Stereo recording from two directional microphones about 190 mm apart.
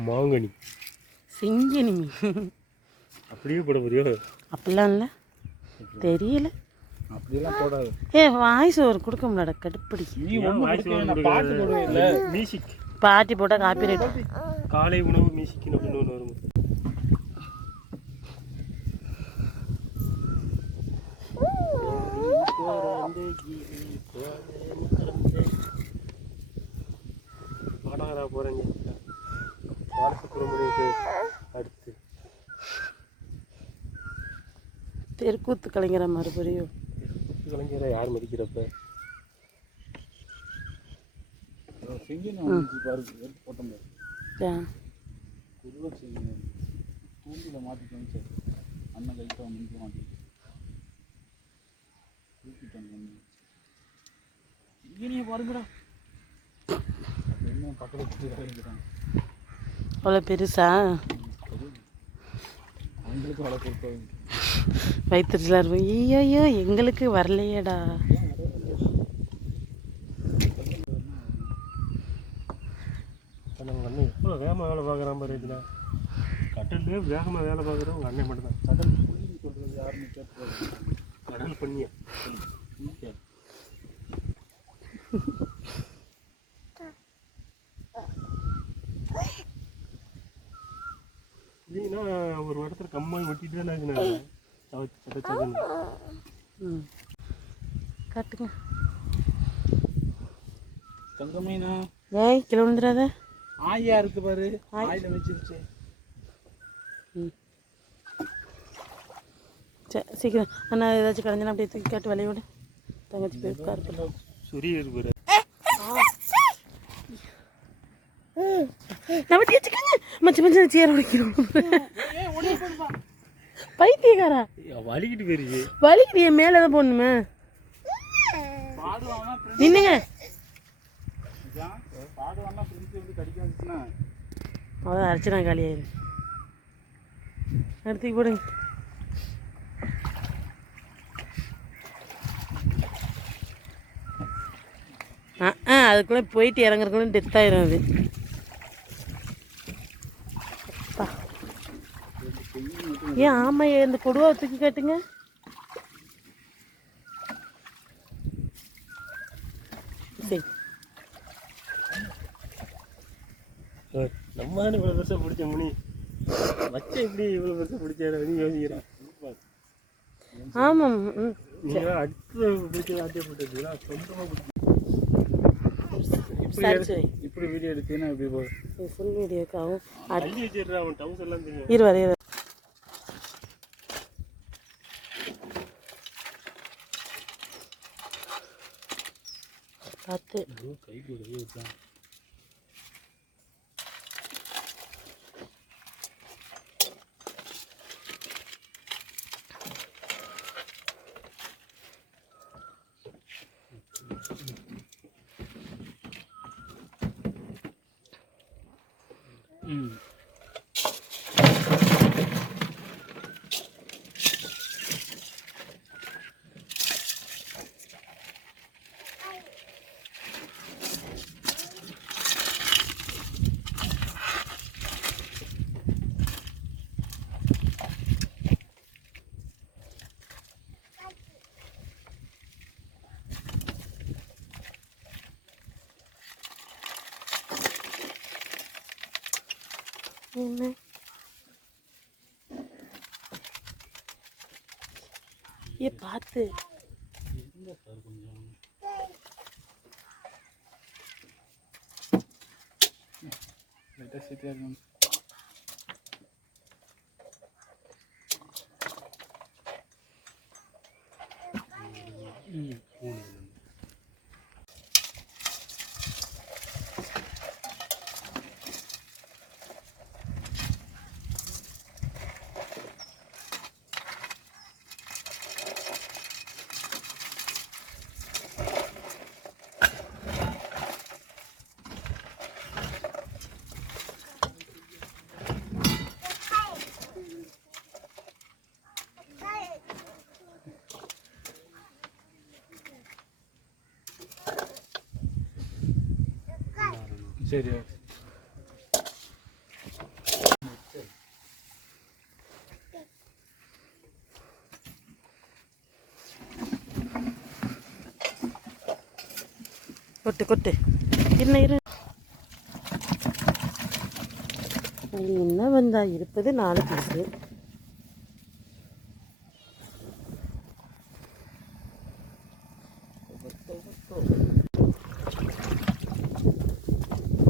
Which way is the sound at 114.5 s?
50° left (ahead or behind).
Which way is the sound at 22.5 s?
10° left (ahead or behind).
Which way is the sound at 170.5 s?
Centre (ahead or behind).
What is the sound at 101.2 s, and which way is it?
Speech, 40° right (ahead or behind).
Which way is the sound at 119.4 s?
15° left (ahead or behind).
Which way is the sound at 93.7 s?
35° left (ahead or behind).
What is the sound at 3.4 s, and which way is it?
Speech, 60° left (ahead or behind).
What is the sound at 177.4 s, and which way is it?
Speech, 15° left (ahead or behind).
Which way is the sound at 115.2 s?
5° right (ahead or behind).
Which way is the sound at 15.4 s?
35° left (ahead or behind).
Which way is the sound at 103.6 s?
40° right (ahead or behind).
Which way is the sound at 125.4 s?
25° left (ahead or behind).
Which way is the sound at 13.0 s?
5° left (ahead or behind).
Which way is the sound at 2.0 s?
Centre (ahead or behind).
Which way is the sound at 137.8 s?
5° right (ahead or behind).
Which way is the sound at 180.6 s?
25° right (ahead or behind).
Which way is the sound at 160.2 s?
5° left (ahead or behind).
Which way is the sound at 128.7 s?
15° right (ahead or behind).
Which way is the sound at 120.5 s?
15° left (ahead or behind).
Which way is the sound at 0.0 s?
30° left (ahead or behind).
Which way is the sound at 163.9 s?
30° right (ahead or behind).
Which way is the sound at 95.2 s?
25° left (ahead or behind).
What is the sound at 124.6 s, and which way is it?
Speech, 65° left (ahead or behind).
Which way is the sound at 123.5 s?
25° left (ahead or behind).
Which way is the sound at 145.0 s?
Centre (ahead or behind).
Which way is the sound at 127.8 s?
30° right (ahead or behind).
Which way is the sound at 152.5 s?
5° right (ahead or behind).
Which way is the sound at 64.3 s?
15° left (ahead or behind).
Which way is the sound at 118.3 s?
25° right (ahead or behind).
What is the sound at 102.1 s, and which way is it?
Speech, 15° left (ahead or behind).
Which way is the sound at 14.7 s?
60° left (ahead or behind).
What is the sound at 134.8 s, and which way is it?
Speech, 15° right (ahead or behind).